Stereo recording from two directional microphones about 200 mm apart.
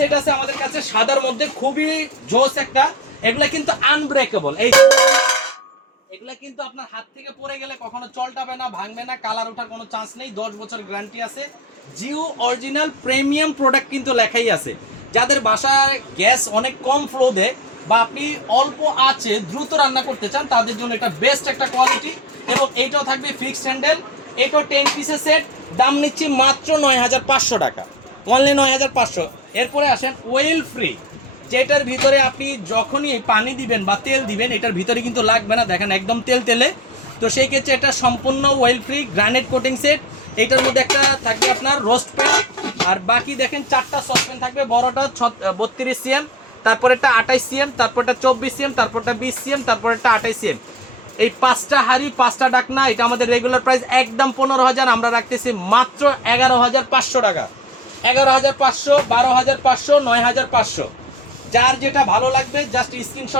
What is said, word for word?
এটা আছে আমাদের কাছে সাদার মধ্যে খুবই জোস একটা, এগুলা কিন্তু আনব্রেকেবল। এই এগুলা কিন্তু আপনার হাত থেকে পড়ে গেলে কখনো চলটাবে না, ভাঙবে না, কালার ওঠার কোনো চান্স নেই, দশ বছর গ্যারান্টি আছে। জিও অরিজিনাল প্রিমিয়াম প্রোডাক্ট কিন্তু লেখাই আছে। যাদের বাসায় গ্যাস অনেক কম ফ্লো দেয় বা আপনি অল্প আছে দ্রুত রান্না করতে চান, তাদের জন্য এটা বেস্ট একটা কোয়ালিটি। এবং এইটাও থাকবে ফিক্সড হ্যান্ডেল, এটাও টেন পিসের সেট, দাম নিচ্ছি মাত্র নয় হাজার পাঁচশো টাকা, অনলি নয় হাজার পাঁচশো। এরপরে আসেন ওয়েল ফ্রি, যেটার ভিতরে আপনি যখনই পানি দিবেন বা তেল দিবেন এটার ভিতরে কিন্তু লাগবে না, দেখেন একদম তেল তেলে। তো সেই ক্ষেত্রে এটা সম্পূর্ণ well free granite coating set. এইটার মধ্যে একটা থাকবে আপনার রোস্ট প্যান, আর বাকি দেখেন চারটা সসপ্যান থাকবে, বড়টা বত্রিশ সিএম, তারপরেরটা আঠাইশ সিএম, তারপরটা চব্বিশ সিএম, তারপরটা বিশ সিএম, তারপরেরটা আঠাইশ সিএম। এই পাঁচটা হাঁড়ি পাঁচটা ডাকনা, এটা আমাদের রেগুলার প্রাইস একদম পনেরো হাজার, আমরা রাখতেছি মাত্র এগারো হাজার পাঁচশো টাকা। এগারো হাজার পাঁচশো, বারো হাজার পাঁচশো, নয় হাজার পাঁচশো, যার যেটা ভালো লাগবে জাস্ট স্ক্রিনশট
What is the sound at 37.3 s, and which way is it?
Speech, 55° left (ahead or behind).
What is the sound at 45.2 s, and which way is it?
Speech, centre (ahead or behind).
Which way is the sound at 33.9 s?
45° left (ahead or behind).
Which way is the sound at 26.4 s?
30° left (ahead or behind).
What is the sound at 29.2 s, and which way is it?
Speech, 45° left (ahead or behind).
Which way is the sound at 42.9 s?
50° left (ahead or behind).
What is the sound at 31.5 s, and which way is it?
A man's voice, 45° left (ahead or behind).